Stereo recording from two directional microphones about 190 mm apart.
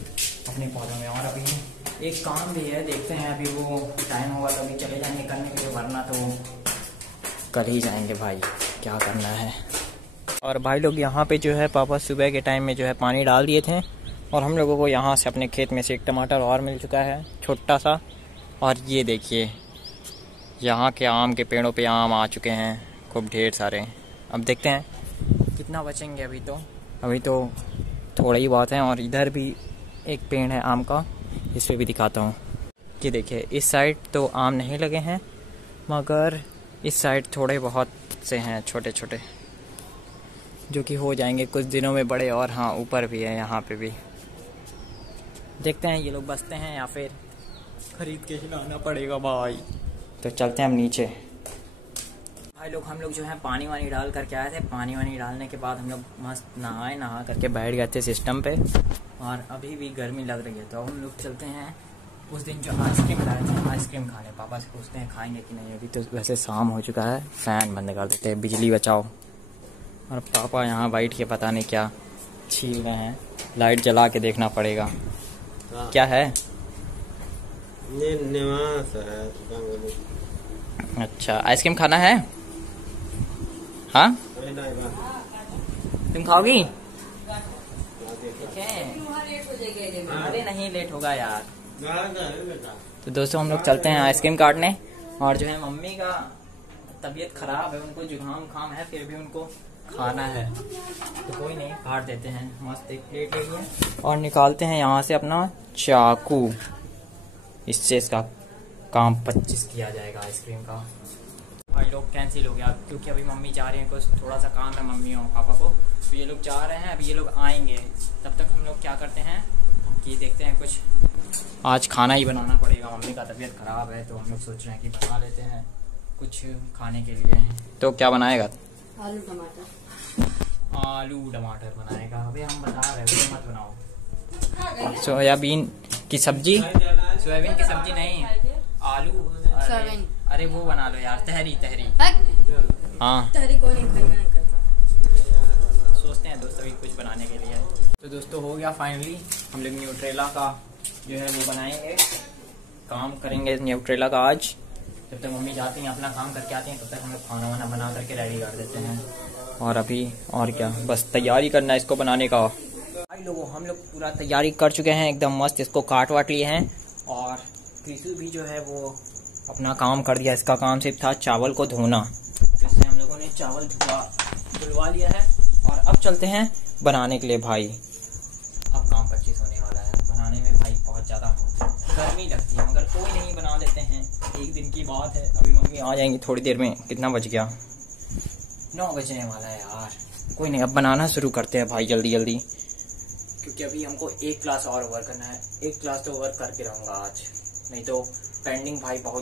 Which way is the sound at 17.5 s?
Centre (ahead or behind).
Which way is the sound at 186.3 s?
Centre (ahead or behind).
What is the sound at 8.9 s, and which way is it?
Speech, 35° left (ahead or behind).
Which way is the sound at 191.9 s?
5° left (ahead or behind).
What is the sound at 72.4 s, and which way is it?
Speech, 10° left (ahead or behind).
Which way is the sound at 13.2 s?
30° left (ahead or behind).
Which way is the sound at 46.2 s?
5° right (ahead or behind).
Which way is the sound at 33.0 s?
5° right (ahead or behind).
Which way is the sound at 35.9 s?
10° left (ahead or behind).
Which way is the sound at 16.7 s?
30° left (ahead or behind).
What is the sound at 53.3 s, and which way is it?
Speech, 5° right (ahead or behind).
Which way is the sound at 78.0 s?
Centre (ahead or behind).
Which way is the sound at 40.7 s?
10° left (ahead or behind).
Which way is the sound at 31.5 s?
30° left (ahead or behind).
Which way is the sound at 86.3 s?
10° right (ahead or behind).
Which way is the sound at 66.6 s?
10° left (ahead or behind).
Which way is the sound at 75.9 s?
5° right (ahead or behind).